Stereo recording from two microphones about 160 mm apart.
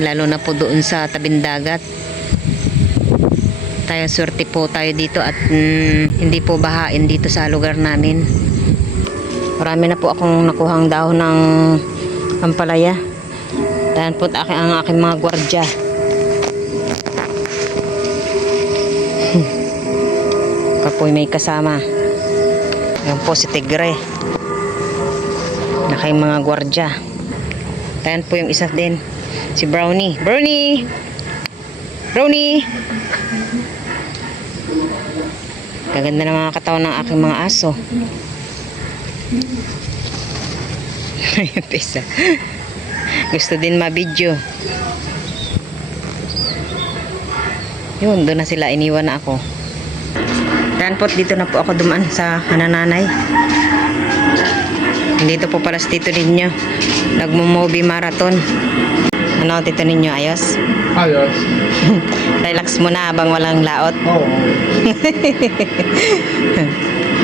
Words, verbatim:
lalo na po doon sa tabing dagat. Tayo swerte po tayo dito at mm, hindi po bahain dito sa lugar namin. Marami na po akong nakuhang dahon ng ampalaya. Dahil po ang aking mga gwardya. Kapoy may kasama. Ayan po si Tigre. Na kayong mga gwardya. Ayan po yung isa din. Si Brownie. Brownie! Brownie! Gaganda na mga katawan ng aking mga aso. Pisa. Gusto din ma-video. Yun, doon na sila. Iniwan na ako. Ayan po, dito na po ako dumaan sa kanananay. Dito po pala si Tito ninyo. Nagmo-movie marathon. Ano, Tito ninyo? Ayos? Ayos. Relax muna habang walang laot. Oo.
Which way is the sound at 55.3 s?
5° left (ahead or behind).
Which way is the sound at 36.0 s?
10° right (ahead or behind).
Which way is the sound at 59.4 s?
Centre (ahead or behind).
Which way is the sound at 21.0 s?
10° right (ahead or behind).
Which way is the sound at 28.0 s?
10° right (ahead or behind).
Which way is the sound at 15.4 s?
25° right (ahead or behind).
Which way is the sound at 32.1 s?
5° right (ahead or behind).